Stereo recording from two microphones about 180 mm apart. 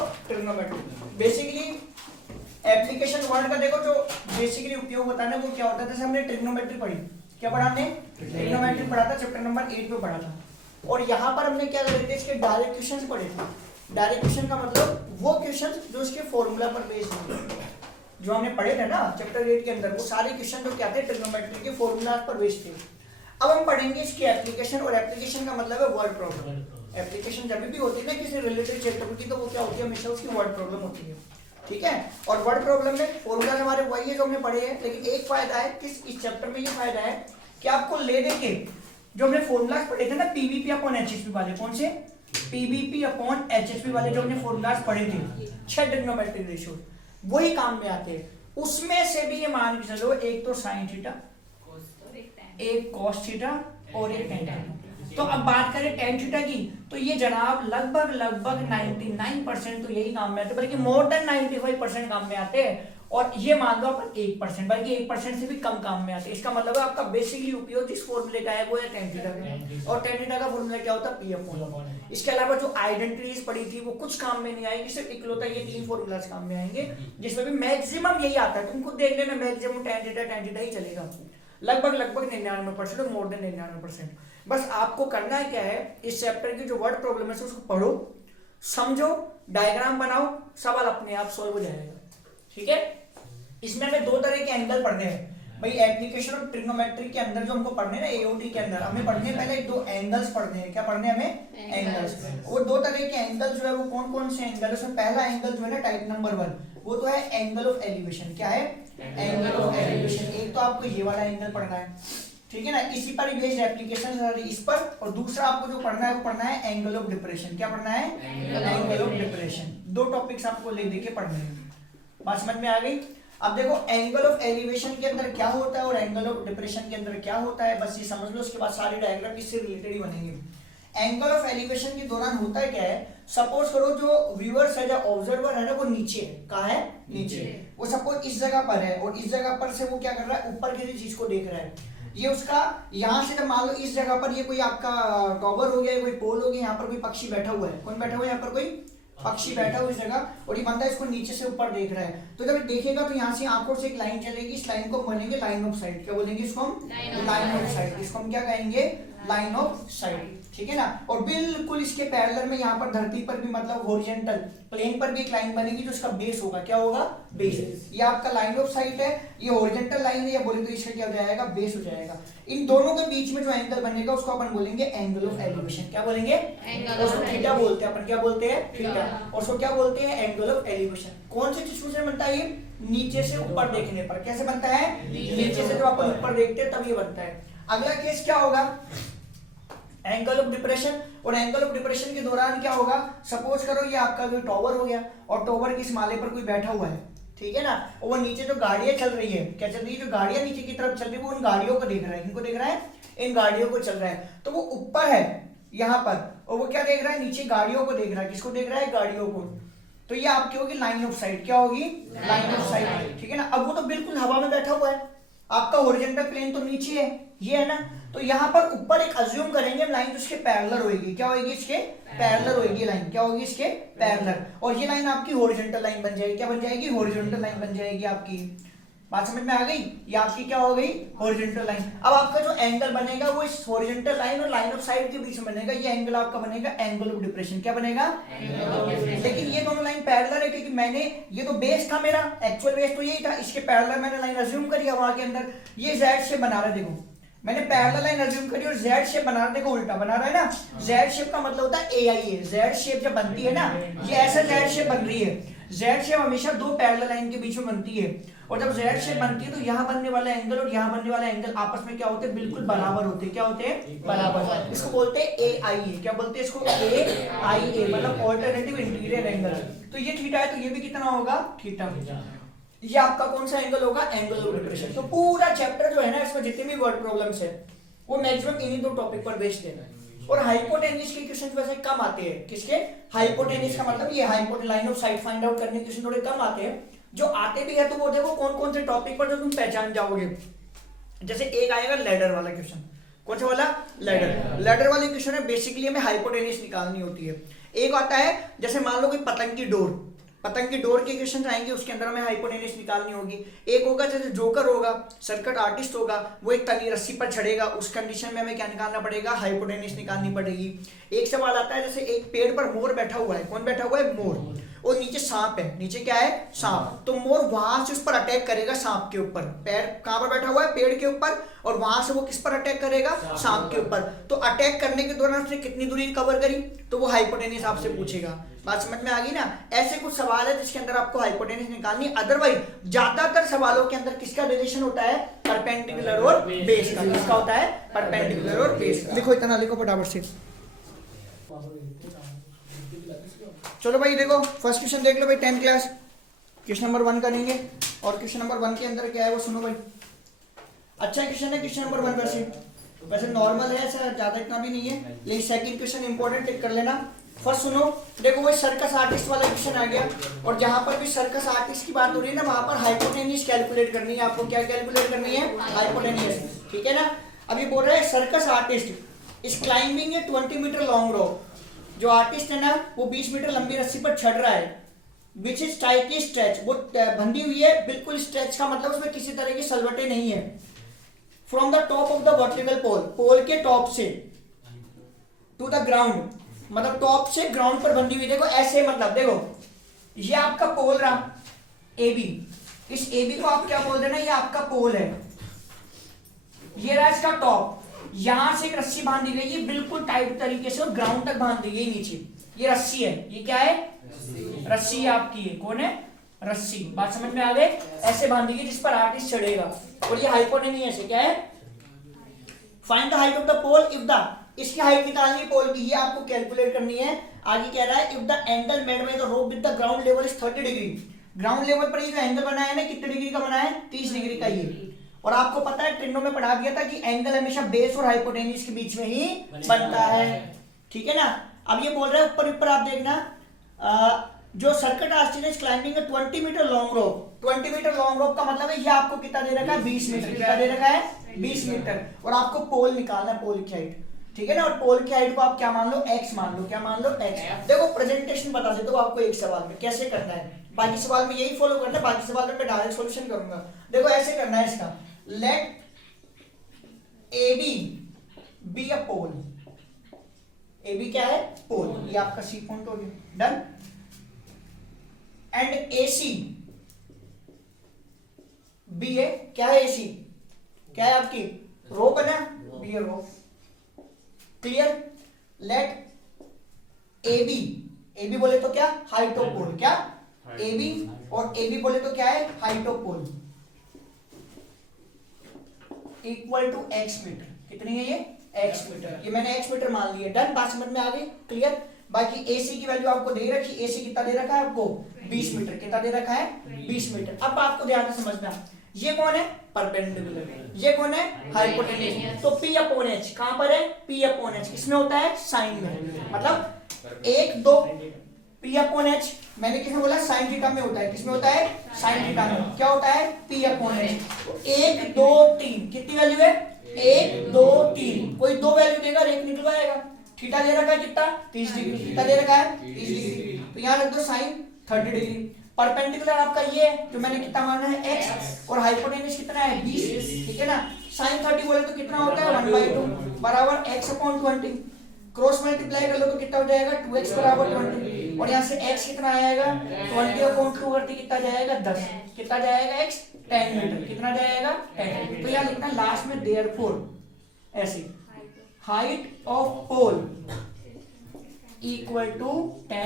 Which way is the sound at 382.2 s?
30° left (ahead or behind).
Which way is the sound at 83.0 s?
15° left (ahead or behind).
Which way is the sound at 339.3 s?
25° right (ahead or behind).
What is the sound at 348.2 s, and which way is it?
A woman's voice, 25° left (ahead or behind).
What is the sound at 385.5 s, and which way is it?
A man's voice, 30° left (ahead or behind).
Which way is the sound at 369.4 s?
30° left (ahead or behind).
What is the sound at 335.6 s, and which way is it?
Speech, 5° right (ahead or behind).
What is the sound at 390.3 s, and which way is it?
A woman's voice, 10° left (ahead or behind).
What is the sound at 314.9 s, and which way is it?
Speech, centre (ahead or behind).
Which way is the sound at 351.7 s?
35° left (ahead or behind).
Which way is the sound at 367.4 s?
30° left (ahead or behind).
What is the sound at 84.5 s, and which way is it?
Speech, 15° left (ahead or behind).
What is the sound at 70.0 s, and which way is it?
A man's voice, 20° left (ahead or behind).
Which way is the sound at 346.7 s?
30° right (ahead or behind).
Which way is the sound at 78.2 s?
15° left (ahead or behind).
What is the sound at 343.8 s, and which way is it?
Speech, 5° left (ahead or behind).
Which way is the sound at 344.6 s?
25° right (ahead or behind).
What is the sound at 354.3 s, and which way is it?
A woman's voice, 30° left (ahead or behind).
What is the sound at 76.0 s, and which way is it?
Speech, 15° left (ahead or behind).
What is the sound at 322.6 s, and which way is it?
A woman's voice, centre (ahead or behind).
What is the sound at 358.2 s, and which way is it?
A woman's voice, 30° left (ahead or behind).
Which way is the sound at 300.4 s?
5° left (ahead or behind).